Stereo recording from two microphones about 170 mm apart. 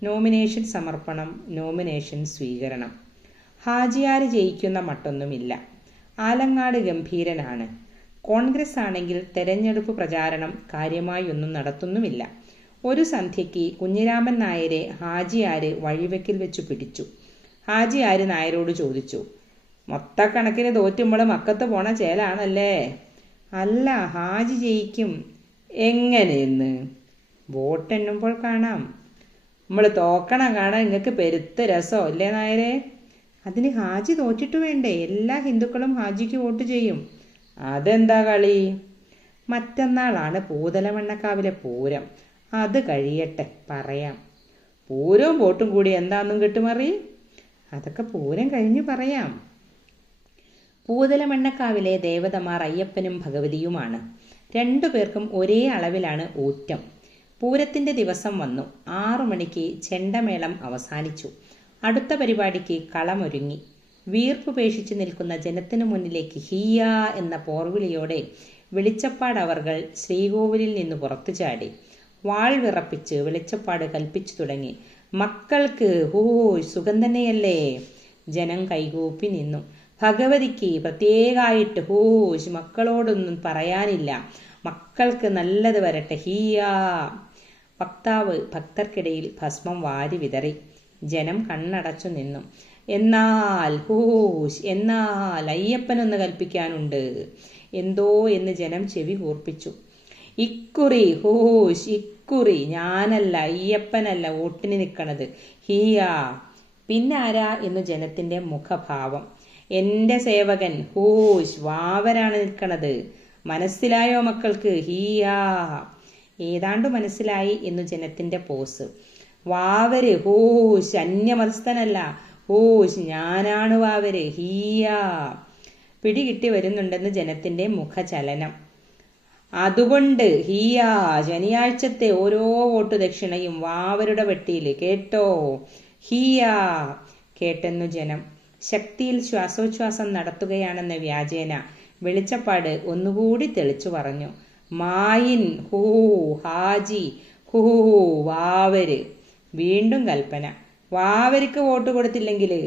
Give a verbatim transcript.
Nomination സമർപ്പണം, nomination സ്വീകരണം. ഹാജിയാർ ജയിക്കുന്ന മട്ടൊന്നുമില്ല. ആലങ്ങാട് ഗംഭീരനാണ്. കോൺഗ്രസ് ആണെങ്കിൽ തെരഞ്ഞെടുപ്പ് പ്രചാരണം കാര്യമായി ഒന്നും നടത്തുന്നുമില്ല. ഒരു സന്ധ്യയ്ക്ക് കുഞ്ഞിരാമൻ നായരെ ഹാജിയാർ വഴിവെക്കിൽ വെച്ചു പിടിച്ചു. ഹാജിയാർ നായരോട് ചോദിച്ചു, മൊത്തക്കണക്കിന് തോറ്റുമ്പോൾ മക്കത്ത് പോണ ചേലാണല്ലേ? അല്ല, ഹാജി ജയിക്കും. എങ്ങനെയെന്ന്? വോട്ടെണ്ണുമ്പോൾ കാണാം. നമ്മൾ തോക്കണം കാണാൻ നിങ്ങൾക്ക് പെരുത്ത രസോ അല്ലേ നായരെ? അതിന് ഹാജി തോറ്റിട്ട് വേണ്ടേ? എല്ലാ ഹിന്ദുക്കളും ഹാജിക്ക് വോട്ട് ചെയ്യും. അതെന്താ കളി? മറ്റന്നാളാണ് പൂതലമണ്ണക്കാവിലെ പൂരം. അത് കഴിയട്ടെ പറയാം. പൂരവും വോട്ടും കൂടി എന്താണെന്നും കിട്ടുമറി? അതൊക്കെ പൂരം കഴിഞ്ഞു പറയാം. പൂതലമണ്ണക്കാവിലെ ദേവതമാർ അയ്യപ്പനും ഭഗവതിയുമാണ്. രണ്ടു പേർക്കും ഒരേ അളവിലാണ് ഊറ്റം. പൂരത്തിന്റെ ദിവസം വന്നു. ആറു മണിക്ക് ചെണ്ടമേളം അവസാനിച്ചു. അടുത്ത പരിപാടിക്ക് കളമൊരുങ്ങി. വീർപ്പുപേക്ഷിച്ചു നിൽക്കുന്ന ജനത്തിനു മുന്നിലേക്ക് ഹിയ എന്ന പോർവിളിയോടെ വെളിച്ചപ്പാട് അവർകൾ ശ്രീകോവിലിൽ നിന്ന് പുറത്തു ചാടി. വാൾ വിറപ്പിച്ച് വെളിച്ചപ്പാട് കൽപ്പിച്ചു തുടങ്ങി. മക്കൾക്ക് ഹോ സുഖം തന്നെയല്ലേ? ജനം കൈകൂപ്പി നിന്നു. ഭഗവതിക്ക് പ്രത്യേകമായിട്ട് ഹോഷ്, മക്കളോടൊന്നും പറയാനില്ല, മക്കൾക്ക് നല്ലത് വരട്ടെ ഹിയ. വക്താവ് ഭക്തർക്കിടയിൽ ഭസ്മം വാരി വിതറി. ജനം കണ്ണടച്ചു നിന്നു. എന്നാൽ ഹോഷ്, എന്നാൽ അയ്യപ്പനൊന്ന് കൽപ്പിക്കാനുണ്ട് എന്തോ എന്ന് ജനം ചെവി കൂർപ്പിച്ചു. ഇക്കുറി ഹോഷ്, ഇക്കുറി ഞാനല്ല, അയ്യപ്പനല്ല വോട്ടിന് നിൽക്കണത് ഹിയ. പിന്നാരാ എന്ന് ജനത്തിന്റെ മുഖഭാവം. എന്റെ സേവകൻ ഹോഷ്, വാവരാണ് നിൽക്കണത്. മനസ്സിലായോ മക്കൾക്ക് ഹിയ? ഏതാണ്ടു മനസ്സിലായി എന്നു ജനത്തിന്റെ പോസ്. വാവര് ഹോഷ്, അന്യമതസ്ഥനല്ല ഹോഷ്, ഞാനാണ് വാവര് ഹിയ. പിടികിട്ടി വരുന്നുണ്ടെന്ന് ജനത്തിന്റെ മുഖചലനം. അതുകൊണ്ട് ഹിയ, ശനിയാഴ്ചത്തെ ഓരോ വോട്ട് ദക്ഷിണയും വാവരുടെ വെട്ടിയില് കേട്ടോ ഹിയ. കേട്ടെന്നു ജനം. ശക്തിയിൽ ശ്വാസോച്ഛ്വാസം നടത്തുകയാണെന്ന വ്യാജേന വെളിച്ചപ്പാട് ഒന്നുകൂടി തെളിച്ചു പറഞ്ഞു. Mayin who, Haji who, Vavar. വീണ്ടും കൽപ്പന. വാവരിക്ക് വോട്ട് കൊടുത്തില്ലെങ്കിൽ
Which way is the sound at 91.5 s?
10° left (ahead or behind).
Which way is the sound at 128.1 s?
Centre (ahead or behind).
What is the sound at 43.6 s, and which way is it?
A woman's voice, centre (ahead or behind).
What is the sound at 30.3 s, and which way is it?
Speech, 10° left (ahead or behind).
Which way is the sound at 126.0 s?
40° right (ahead or behind).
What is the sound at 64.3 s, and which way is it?
A woman's voice, 5° right (ahead or behind).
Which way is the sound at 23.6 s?
Centre (ahead or behind).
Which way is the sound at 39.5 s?
5° right (ahead or behind).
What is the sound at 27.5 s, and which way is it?
Speech, 5° right (ahead or behind).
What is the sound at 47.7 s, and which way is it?
A woman's voice, 5° right (ahead or behind).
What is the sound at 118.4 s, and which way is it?
Speech, 5° right (ahead or behind).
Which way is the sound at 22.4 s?
35° right (ahead or behind).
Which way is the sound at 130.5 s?
40° right (ahead or behind).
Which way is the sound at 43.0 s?
5° left (ahead or behind).